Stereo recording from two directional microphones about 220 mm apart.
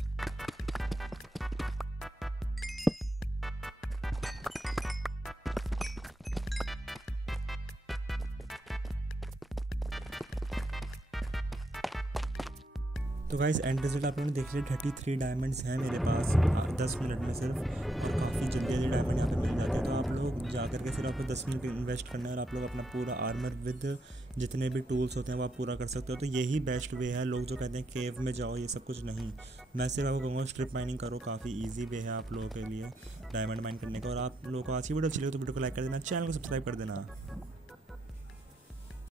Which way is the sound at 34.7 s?
35° right (ahead or behind).